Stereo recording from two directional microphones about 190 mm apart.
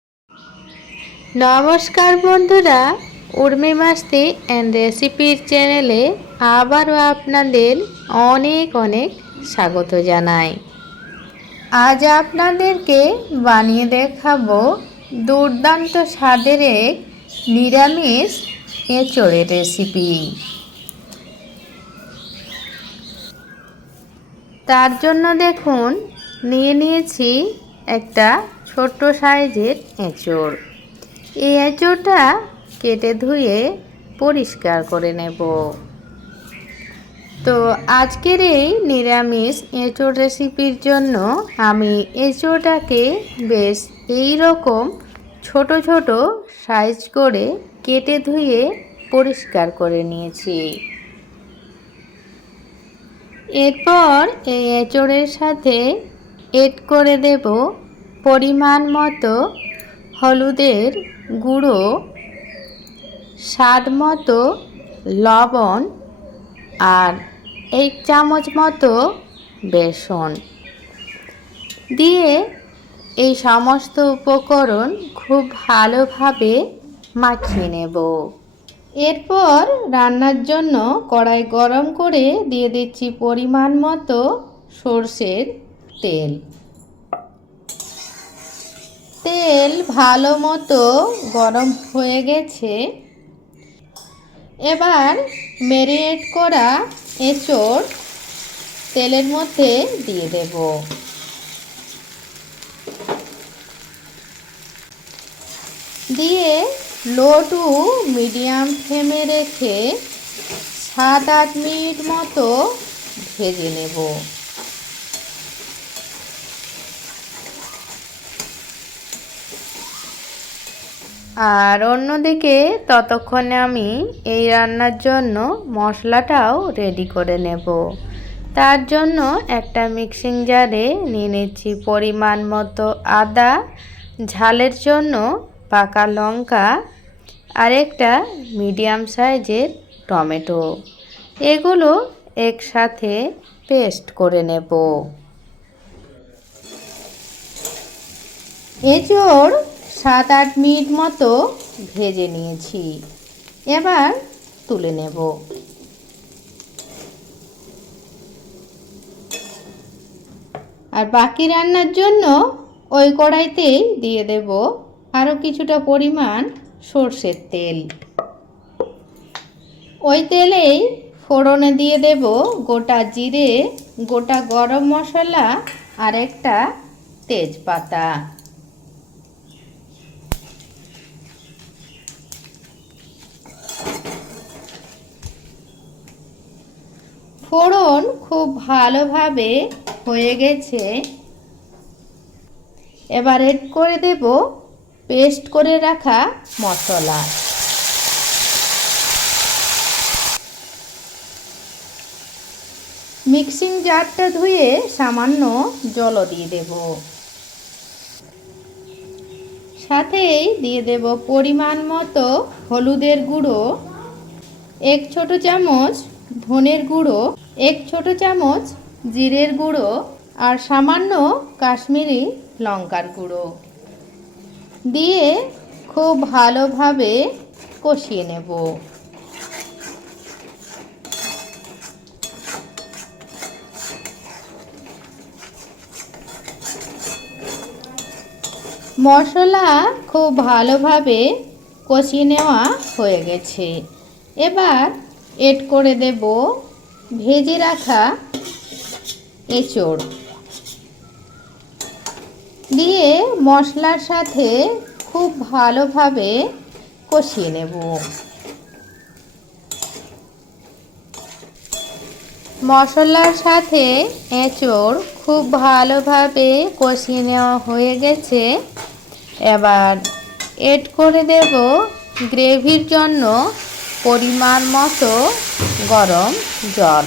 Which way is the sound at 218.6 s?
10° left (ahead or behind).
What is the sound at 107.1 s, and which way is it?
Frying, 15° left (ahead or behind).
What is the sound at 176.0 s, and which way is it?
A woman's voice, 20° left (ahead or behind).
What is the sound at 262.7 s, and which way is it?
Speech, 20° left (ahead or behind).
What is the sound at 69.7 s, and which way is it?
A child's voice, 20° left (ahead or behind).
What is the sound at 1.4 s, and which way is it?
Speech, 20° left (ahead or behind).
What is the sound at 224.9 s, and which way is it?
Speech, 20° left (ahead or behind).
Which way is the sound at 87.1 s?
45° left (ahead or behind).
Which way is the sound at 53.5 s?
25° left (ahead or behind).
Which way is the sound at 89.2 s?
20° left (ahead or behind).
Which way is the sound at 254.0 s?
20° left (ahead or behind).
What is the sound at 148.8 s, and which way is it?
A woman's voice, 15° left (ahead or behind).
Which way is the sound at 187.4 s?
25° left (ahead or behind).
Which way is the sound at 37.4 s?
20° left (ahead or behind).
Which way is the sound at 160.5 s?
30° left (ahead or behind).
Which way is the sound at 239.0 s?
20° left (ahead or behind).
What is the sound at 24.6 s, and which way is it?
A woman's voice, 20° left (ahead or behind).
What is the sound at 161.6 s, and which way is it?
A woman's voice, 25° left (ahead or behind).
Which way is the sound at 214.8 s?
25° left (ahead or behind).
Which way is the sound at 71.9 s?
25° left (ahead or behind).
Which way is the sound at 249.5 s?
20° left (ahead or behind).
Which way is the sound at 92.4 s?
30° left (ahead or behind).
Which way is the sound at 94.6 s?
25° left (ahead or behind).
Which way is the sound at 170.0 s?
25° left (ahead or behind).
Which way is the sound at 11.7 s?
20° left (ahead or behind).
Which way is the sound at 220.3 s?
25° left (ahead or behind).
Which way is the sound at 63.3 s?
20° left (ahead or behind).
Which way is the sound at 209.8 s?
25° left (ahead or behind).